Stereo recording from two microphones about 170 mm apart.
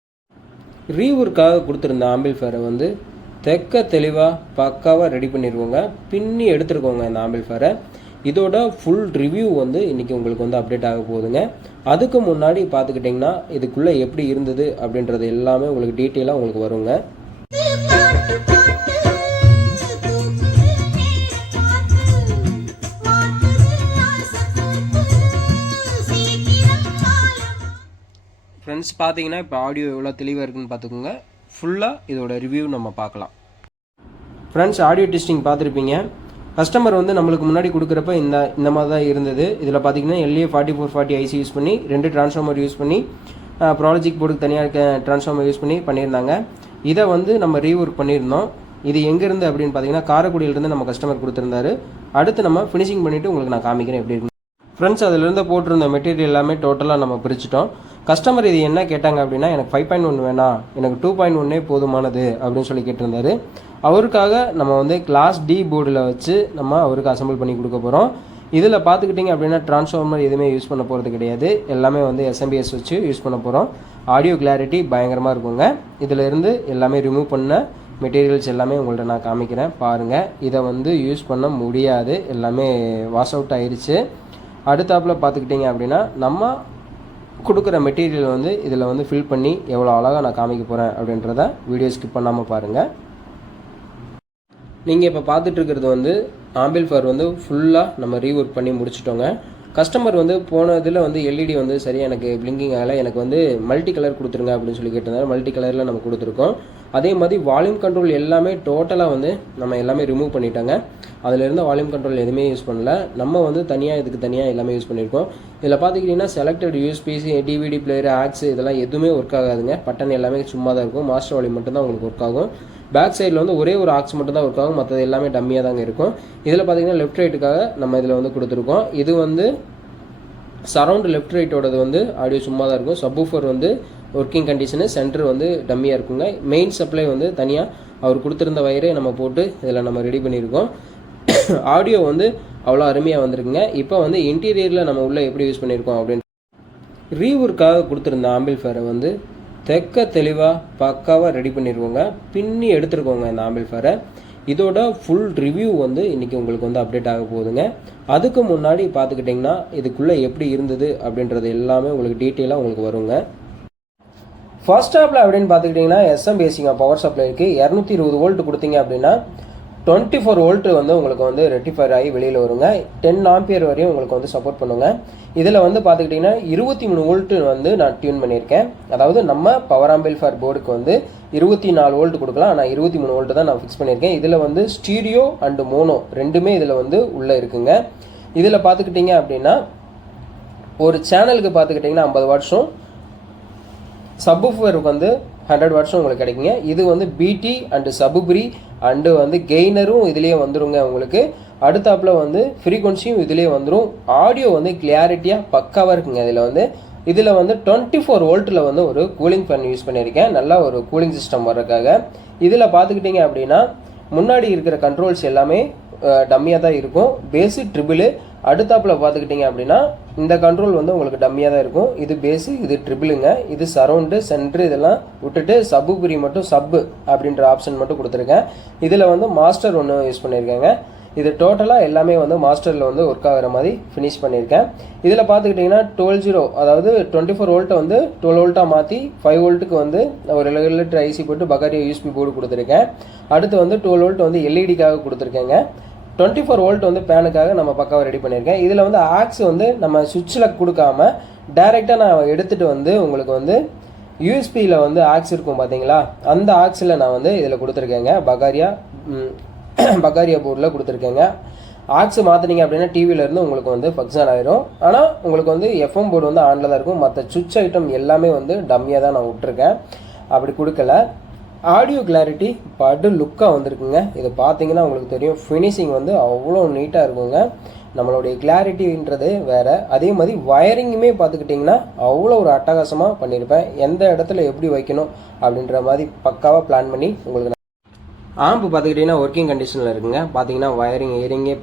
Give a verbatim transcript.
ரீவூருக்காக கொடுத்துருந்த ஆம்பிள்ஃபேரை வந்து தெக்க தெளிவாக பக்காவாக ரெடி பண்ணிடுவோங்க. பின்னி எடுத்துருக்கோங்க இந்த ஆம்பிள்ஃபேரை. இதோட ஃபுல் ரிவ்யூ வந்து இன்றைக்கி உங்களுக்கு வந்து அப்டேட் ஆக போகுதுங்க. அதுக்கு முன்னாடி பார்த்துக்கிட்டிங்கன்னா இதுக்குள்ளே எப்படி இருந்தது அப்படின்றது எல்லாமே உங்களுக்கு டீட்டெயிலாக உங்களுக்கு வருங்க. ஃப்ரெண்ட்ஸ் பார்த்தீங்கன்னா இப்போ ஆடியோ எவ்வளோ தெளிவாக இருக்குதுன்னு பார்த்துக்கோங்க. ஃபுல்லாக இதோட ரிவ்யூ நம்ம பார்க்கலாம். ஃப்ரெண்ட்ஸ் ஆடியோ டெஸ்டிங் பார்த்துருப்பீங்க. கஸ்டமர் வந்து நம்மளுக்கு முன்னாடி கொடுக்குறப்ப இந்த இந்த மாதிரி தான் இருந்தது. இதில் பார்த்தீங்கன்னா எல்ஏ forty four forty IC use பண்ணி ரெண்டு டிரான்ஸ்ஃபார்மர் யூஸ் பண்ணி ப்ராலஜிக் போர்டுக்கு தனியாக இருக்க டிரான்ஸ்ஃபார்மர் யூஸ் பண்ணி பண்ணியிருந்தாங்க. இதை வந்து நம்ம ரீவொர்க் பண்ணியிருந்தோம். இது எங்கேருந்து அப்படின்னு பார்த்தீங்கன்னா காரைக்குடியிலேருந்து நம்ம கஸ்டமர் கொடுத்துருந்தாரு. அடுத்து நம்ம ஃபினிஷிங் பண்ணிவிட்டு உங்களுக்கு நான் காமிக்கிறேன் எப்படி இருக்கு. ஃப்ரெண்ட்ஸ் அதிலிருந்து போட்டிருந்த மெட்டீரியல் எல்லாமே டோட்டலாக நம்ம பிரிச்சிட்டோம். கஸ்டமர் இது என்ன கேட்டாங்க அப்படின்னா எனக்கு ஃபைவ் பாயிண்ட் ஒன் வேணாம், எனக்கு டூ பாயிண்ட் ஒன்னே போதுமானது அப்படின்னு சொல்லி கேட்டிருந்தாரு. அவருக்காக நம்ம வந்து கிளாஸ் டி போர்டில் வச்சு நம்ம அவருக்கு அசம்பிள் பண்ணி கொடுக்க போகிறோம். இதில் பார்த்துக்கிட்டிங்க அப்படின்னா டிரான்ஸ்ஃபார்மர் எதுவுமே யூஸ் பண்ண போகிறது கிடையாது. எல்லாமே வந்து எஸ்எம்பிஎஸ் வச்சு யூஸ் பண்ண போகிறோம். ஆடியோ கிளாரிட்டி பயங்கரமாக இருக்குங்க. இதில் இருந்து எல்லாமே ரிமூவ் பண்ண மெட்டீரியல்ஸ் எல்லாமே உங்கள்கிட்ட நான் காமிக்கிறேன் பாருங்கள். இதை வந்து யூஸ் பண்ண முடியாது, எல்லாமே வாஷ் அவுட் ஆயிடுச்சு. அடுத்தாப்பில் பார்த்துக்கிட்டிங்க அப்படின்னா நம்ம கொடுக்குற மெட்டீரியல் வந்து இதில் வந்து ஃபில் பண்ணி எவ்வளோ அழகாக நான் காமிக்க போகிறேன் அப்படின்றத வீடியோ ஸ்கிப் பண்ணாமல் பாருங்கள். நீங்கள் இப்போ பார்த்துட்ருக்கிறது வந்து ஆம்பிள்ஃபேர் வந்து ஃபுல்லாக நம்ம ரீவொர்க் பண்ணி முடிச்சிட்டோங்க. கஸ்டமர் வந்து போனதில் வந்து எல்இடி வந்து சரியாக எனக்கு பிளிங்கிங் ஆகலை, எனக்கு வந்து மல்டி கலர் கொடுத்துருங்க அப்படின்னு சொல்லி கேட்டிருந்தாரு. மல்டி கலரில் நம்ம கொடுத்துருக்கோம். அதே மாதிரி வால்யூம் கண்ட்ரோல் எல்லாமே டோட்டலாக வந்து நம்ம எல்லாமே ரிமூவ் பண்ணிட்டாங்க. அதில் இருந்த வால்யூம் கண்ட்ரோல் எதுவுமே யூஸ் பண்ணல. நம்ம வந்து தனியாக இதுக்கு தனியாக எல்லாமே யூஸ் பண்ணியிருக்கோம். இதில் பார்த்துக்கிட்டிங்கன்னா selected USB-C DVD player aux இதெல்லாம் எதுவுமே ஒர்க் ஆகாதுங்க. பட்டன் எல்லாமே சும்மா தான் இருக்கும். மாஸ்டர் வால்யூம் மட்டும்தான் உங்களுக்கு ஒர்க் ஆகும். பேக் சைடில் வந்து ஒரே ஒரு ஆக்ஸ் மட்டும் தான் ஒர்க் ஆகும், மற்றது எல்லாமே டம்மியாக தாங்க இருக்கும். இதில் பார்த்தீங்கன்னா லெஃப்ட் ரைட்டுக்காக நம்ம இதில் வந்து கொடுத்துருக்கோம். இது வந்து சரௌண்ட் லெஃப்ட் ரைட்டோடது வந்து ஆடியோ சும்மா தான் இருக்கும். சப்வூஃபர் வந்து ஒர்க்கிங் கண்டிஷனு, சென்டர் வந்து டம்மியாக இருக்குங்க. மெயின் சப்ளை வந்து தனியாக அவர் கொடுத்துருந்த வயரே நம்ம போட்டு இதில் நம்ம ரெடி பண்ணியிருக்கோம். ஆடியோ வந்து அவ்வளோ அருமையாக வந்திருக்குங்க. இப்போ வந்து இன்டீரியரில் நம்ம உள்ளே எப்படி யூஸ் பண்ணியிருக்கோம் அப்படின்னு ரீவூருக்காக கொடுத்துருந்த ஆம்பிள்ஃபேரை வந்து தெக்க தெளிவாக பக்காவாக ரெடி பண்ணிடுவோங்க. பின்னி எடுத்துருக்கோங்க இந்த ஆம்பிள்ஃபேரை. இதோட ஃபுல் ரிவ்யூ வந்து இன்றைக்கி உங்களுக்கு வந்து அப்டேட் ஆக போகுதுங்க. அதுக்கு முன்னாடி பார்த்துக்கிட்டிங்கன்னா இதுக்குள்ளே எப்படி இருந்தது அப்படின்றது எல்லாமே உங்களுக்கு டீட்டெயிலாக உங்களுக்கு வருங்க. ஃபர்ஸ்ட் ஸ்டாப்பில் அப்படின்னு பார்த்துக்கிட்டிங்கன்னா எஸ்எம் பேசிங்க பவர் சப்ளைக்கு இரநூத்தி இருபது வோல்ட் கொடுத்தீங்க அப்படின்னா டுவெண்ட்டி ஃபோர் வோல்ட்டு வந்து உங்களுக்கு வந்து ரெட்டிஃபைர் ஆகி வெளியில் வருங்க. டென் ஆம்பியர் வரையும் உங்களுக்கு வந்து சப்போர்ட் பண்ணுங்க. இதில் வந்து பார்த்துக்கிட்டிங்கன்னா இருபத்தி மூணு வோல்ட்டு வந்து நான் டியூன் பண்ணியிருக்கேன். அதாவது நம்ம பவர் ஆம்பிள்ஃபேர் போர்டுக்கு வந்து இருபத்தி நாலு வோல்ட் கொடுக்கலாம், ஆனால் இருபத்தி மூணு வோல்ட்டு தான் நான் ஃபிக்ஸ் பண்ணியிருக்கேன். இதில் வந்து ஸ்டீரியோ அண்டு மோனோ ரெண்டுமே இதில் வந்து உள்ளே இருக்குங்க. இதில் பார்த்துக்கிட்டிங்க அப்படின்னா ஒரு சேனலுக்கு பார்த்துக்கிட்டிங்கன்னா ஐம்பது வாட்ஸும் சப்வூஃபருக்கு வந்து ஹண்ட்ரட் வாட்ஸும் உங்களுக்கு கிடைக்குங்க. இது வந்து பிடி அண்டு சபுப்ரி அண்டு வந்து கெய்னரும் இதுலேயே வந்துடுங்க உங்களுக்கு. அடுத்தாப்பில் வந்து ஃப்ரீக்வன்சியும் இதுலேயே வந்துடும். ஆடியோ வந்து கிளியாரிட்டியாக பக்காவாக இருக்குங்க. இதில் வந்து இதில் வந்து டுவெண்ட்டி ஃபோர் வோல்ட்டில் வந்து ஒரு கூலிங் ஃபேன் யூஸ் பண்ணியிருக்கேன், நல்லா ஒரு கூலிங் சிஸ்டம் வர்றதுக்காக. இதில் பார்த்துக்கிட்டிங்க அப்படின்னா முன்னாடி இருக்கிற கண்ட்ரோல்ஸ் எல்லாமே டம்மியாக தான் இருக்கும். Base triple. அடுத்தாப்பில் பார்த்துக்கிட்டிங்க அப்படின்னா இந்த கண்ட்ரோல் வந்து உங்களுக்கு டம்மியாக தான் இருக்கும். இது பேஸு, இது ட்ரிபிளுங்க. இது சரௌண்டு சென்ட்ரு இதெல்லாம் விட்டுட்டு சப்புபுரி மட்டும் சப்பு அப்படின்ற ஆப்ஷன் மட்டும் கொடுத்துருக்கேன். இதில் வந்து மாஸ்டர் ஒன்று யூஸ் பண்ணியிருக்கேங்க. இது டோட்டலாக எல்லாமே வந்து மாஸ்டரில் வந்து ஒர்க் ஆகிற மாதிரி ஃபினிஷ் பண்ணியிருக்கேன். இதில் பார்த்துக்கிட்டிங்கன்னா டுவெல் ஜீரோ அதாவது டுவெண்ட்டி ஃபோர் வோல்ட்டை வந்து டுவெல் வோல்ட்டாக மாற்றி ஃபைவ் வோல்ட்டுக்கு வந்து ஒரு ரெகுலேட்டர் ஐசி போட்டு பகாரியா யூஎஸ்பி போர்டு கொடுத்துருக்கேன். அடுத்து வந்து டுவெல் வோல்ட் வந்து எல்இடிக்காக கொடுத்துருக்கேங்க. டுவெண்ட்டி ஃபோர் வோல்ட் வந்து பேனுக்காக நம்ம பக்காவாக ரெடி பண்ணியிருக்கேன். இதில் வந்து ஆக்ஸ் வந்து நம்ம சுவிட்சில் கொடுக்காம டைரெக்டாக நான் எடுத்துகிட்டு வந்து உங்களுக்கு வந்து யூஎஸ்பியில் வந்து ஆக்ஸ் இருக்கும் பார்த்தீங்களா, அந்த ஆக்ஸில் நான் வந்து இதில் கொடுத்துருக்கேங்க. பகாரியா பகாரியா போர்டில் கொடுத்துருக்கேங்க. ஆக்ஸ் மாற்றினீங்க அப்படின்னா டிவியிலேருந்து உங்களுக்கு வந்து ஃபங்க்ஷன் ஆகிடும். ஆனால் உங்களுக்கு வந்து எஃப்எம் போர்டு வந்து ஆனில் தான் இருக்கும். மற்ற சுவிட்ச் ஐட்டம் எல்லாமே வந்து டம்மியாக தான் நான் விட்டுருக்கேன், அப்படி கொடுக்கல. ஆடியோ கிளாரிட்டி படு லுக்காக வந்திருக்குங்க. இதை பார்த்தீங்கன்னா உங்களுக்கு தெரியும், ஃபினிஷிங் வந்து அவ்வளோ நீட்டாக இருக்குங்க. நம்மளுடைய கிளாரிட்டின்றது வேறு. அதே மாதிரி வயரிங்குமே பார்த்துக்கிட்டிங்கன்னா அவ்வளோ ஒரு அட்டகாசமாக பண்ணியிருப்பேன். எந்த இடத்துல எப்படி வைக்கணும் அப்படின்ற மாதிரி பக்காவாக பிளான் பண்ணி உங்களுக்கு. ஆம்பு பார்த்துக்கிட்டிங்கன்னா ஒர்க்கிங் கண்டிஷனில் இருக்குங்க. பார்த்தீங்கன்னா வயரிங் ஏரிங்கே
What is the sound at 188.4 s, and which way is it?
Speech, 15° right (ahead or behind).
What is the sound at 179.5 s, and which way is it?
Speech, 15° right (ahead or behind).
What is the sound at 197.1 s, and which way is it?
Speech, 10° right (ahead or behind).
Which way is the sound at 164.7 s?
15° right (ahead or behind).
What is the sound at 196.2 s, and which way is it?
Speech, 45° right (ahead or behind).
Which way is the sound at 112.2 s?
Centre (ahead or behind).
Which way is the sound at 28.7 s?
10° left (ahead or behind).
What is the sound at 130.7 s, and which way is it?
Speech, centre (ahead or behind).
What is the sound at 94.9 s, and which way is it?
Speech, centre (ahead or behind).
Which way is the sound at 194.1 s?
Centre (ahead or behind).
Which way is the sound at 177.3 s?
15° right (ahead or behind).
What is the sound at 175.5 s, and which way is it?
Speech, 15° right (ahead or behind).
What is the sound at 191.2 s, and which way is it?
Speech, 15° right (ahead or behind).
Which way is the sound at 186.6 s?
5° right (ahead or behind).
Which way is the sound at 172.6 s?
15° right (ahead or behind).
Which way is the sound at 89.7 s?
5° right (ahead or behind).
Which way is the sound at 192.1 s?
Centre (ahead or behind).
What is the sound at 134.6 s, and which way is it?
Speech, centre (ahead or behind).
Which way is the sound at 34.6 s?
Centre (ahead or behind).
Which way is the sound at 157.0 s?
Centre (ahead or behind).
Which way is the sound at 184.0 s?
15° right (ahead or behind).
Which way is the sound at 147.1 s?
Centre (ahead or behind).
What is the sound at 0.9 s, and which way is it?
Speech, centre (ahead or behind).